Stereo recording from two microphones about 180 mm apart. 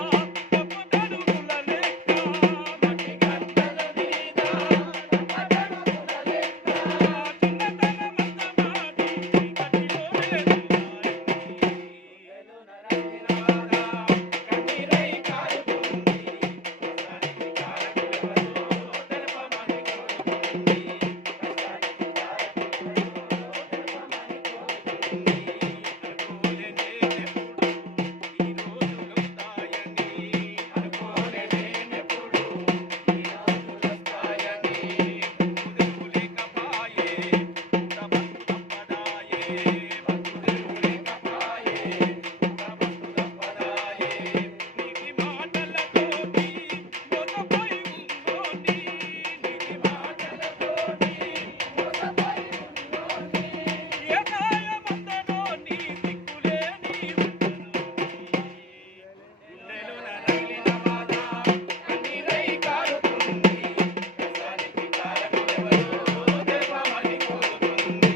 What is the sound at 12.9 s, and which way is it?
Music, 45° right (ahead or behind).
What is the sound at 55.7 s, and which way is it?
Music, 40° right (ahead or behind).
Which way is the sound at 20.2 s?
40° right (ahead or behind).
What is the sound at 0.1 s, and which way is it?
Music, 40° right (ahead or behind).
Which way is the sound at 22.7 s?
45° right (ahead or behind).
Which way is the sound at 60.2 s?
45° right (ahead or behind).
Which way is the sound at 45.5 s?
45° right (ahead or behind).